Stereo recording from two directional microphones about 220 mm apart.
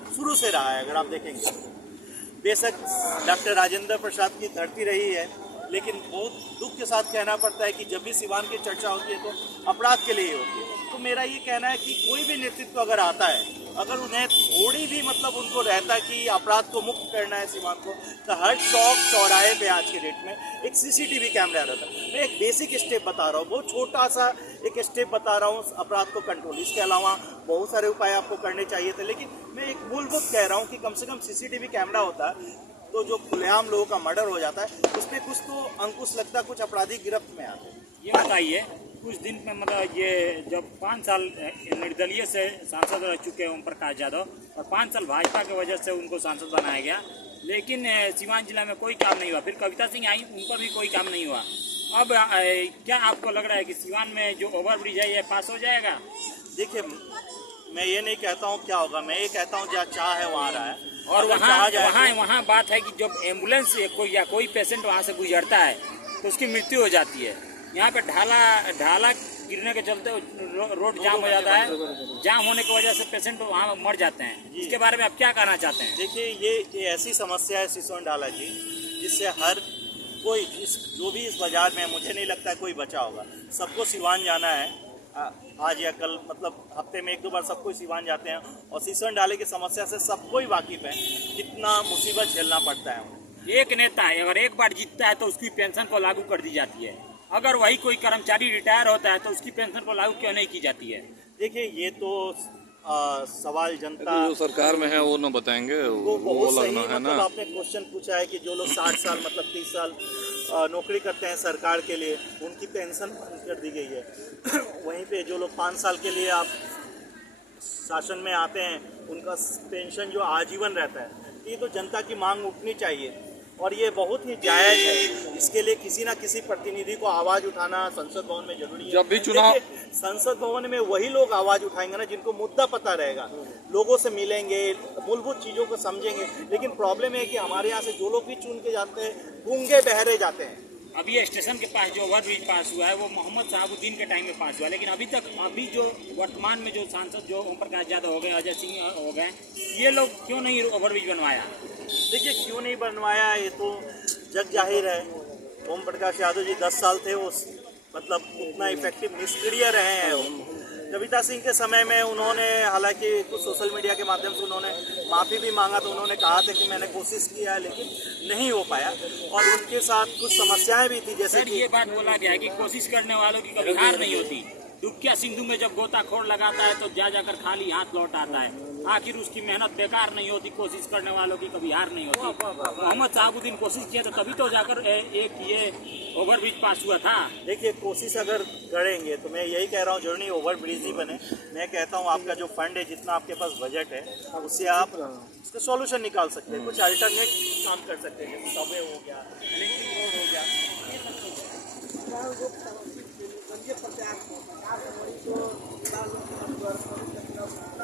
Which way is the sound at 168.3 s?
10° left (ahead or behind).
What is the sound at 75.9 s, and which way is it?
Speech, 5° left (ahead or behind).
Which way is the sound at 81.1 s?
5° left (ahead or behind).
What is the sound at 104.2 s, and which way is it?
Speech, 30° right (ahead or behind).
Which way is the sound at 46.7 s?
45° left (ahead or behind).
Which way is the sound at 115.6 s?
Centre (ahead or behind).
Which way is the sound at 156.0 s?
5° left (ahead or behind).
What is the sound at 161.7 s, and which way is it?
Speech, 10° left (ahead or behind).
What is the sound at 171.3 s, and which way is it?
A man's voice, 60° left (ahead or behind).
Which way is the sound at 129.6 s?
Centre (ahead or behind).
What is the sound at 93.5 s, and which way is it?
A man's voice, 50° left (ahead or behind).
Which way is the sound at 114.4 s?
5° right (ahead or behind).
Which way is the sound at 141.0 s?
55° left (ahead or behind).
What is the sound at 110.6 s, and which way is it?
Speech, centre (ahead or behind).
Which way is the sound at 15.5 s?
Centre (ahead or behind).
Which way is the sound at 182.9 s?
55° left (ahead or behind).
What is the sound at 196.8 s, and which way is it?
Speech, 20° left (ahead or behind).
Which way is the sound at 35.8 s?
10° left (ahead or behind).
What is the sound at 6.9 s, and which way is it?
Speech, 5° left (ahead or behind).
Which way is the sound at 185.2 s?
55° left (ahead or behind).